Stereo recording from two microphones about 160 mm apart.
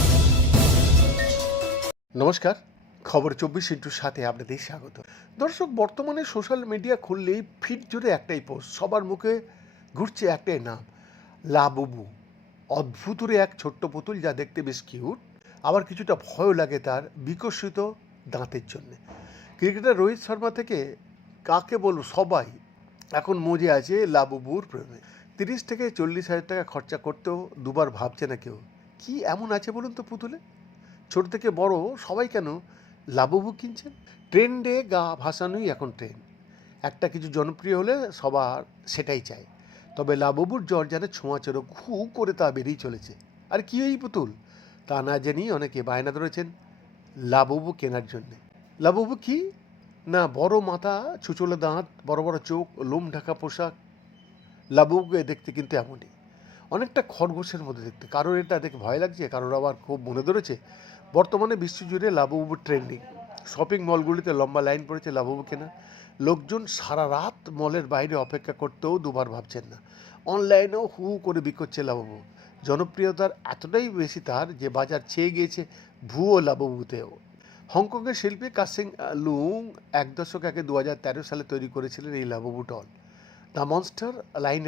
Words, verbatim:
নমস্কার, খবর চব্বিশ ইন্টুর সাথে আপনাদের স্বাগত। দর্শক, বর্তমানে সোশ্যাল মিডিয়া খুললেই ফিড জুড়ে একটাই পোস্ট, সবার মুখে ঘুরছে একটাই নাম, লাবুবু। অদ্ভুতরে এক ছোট্ট পুতুল, যা দেখতে বেশ কিউট, আবার কিছুটা ভয়ও লাগে তার বিকশিত দাঁতের জন্যে। ক্রিকেটার রোহিত শর্মা থেকে কাকে বলবো, সবাই এখন মজে আছে লাবুবুর প্রেমে। তিরিশ থেকে চল্লিশ হাজার টাকা খরচা করতেও দুবার ভাবছে না কেউ। কি এমন আছে বলুন তো পুতুলে? ছোট থেকে বড় সবাই কেন লাবুবু কিনছেন? ট্রেন্ডে গা ভাসানোই এখন ট্রেন্ড। একটা কিছু জনপ্রিয় হলে সবার সেটাই চায়। তবে লাবুবুর জ্বর যেন ছোঁয়াচেরও ঘু করে তা বেরিয়ে চলেছে। আর কি এই পুতুল তা না জেনেই অনেকে বায়না ধরেছেন লাবুবু কেনার জন্যে। লাবুবু কি না, বড় মাথা, ছুচোলে দাঁত, বড় বড় চোখ, লোম ঢাকা পোশাক। লাবুবুকে দেখতে কিন্তু এমনই, অনেকটা খরগোশের মধ্যে দেখতে। কারোর এটা দেখে ভয় লাগছে, কারোর আবার খুব মনে ধরেছে। বর্তমানে বিশ্বজুড়ে লাবুবু ট্রেন্ডিং। শপিং মলগুলিতে লম্বা লাইন পড়েছে লাবুবু কেনা। লোকজন সারা রাত মলের বাইরে অপেক্ষা করতেও দুবার ভাবছেন না। অনলাইনেও হু করে বিকোচ্ছে লাবুবু। জনপ্রিয়তার এতটাই বেশি তার যে বাজার ছেয়ে গিয়েছে ভুয়ো লাবুবুতেও। হংকংয়ের শিল্পী কাসিং লুং এক দশক আগে দু হাজার তেরো সালে তৈরি করেছিলেন এই লাবুবু ডল। দ্য মনস্টার লাইনের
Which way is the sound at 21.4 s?
20° left (ahead or behind).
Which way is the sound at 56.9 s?
30° left (ahead or behind).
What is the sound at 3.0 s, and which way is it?
A man's voice, 20° left (ahead or behind).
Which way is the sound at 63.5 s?
30° left (ahead or behind).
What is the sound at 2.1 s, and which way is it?
A man's voice, 30° left (ahead or behind).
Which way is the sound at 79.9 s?
25° left (ahead or behind).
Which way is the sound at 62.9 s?
25° left (ahead or behind).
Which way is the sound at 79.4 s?
Centre (ahead or behind).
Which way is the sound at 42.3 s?
25° left (ahead or behind).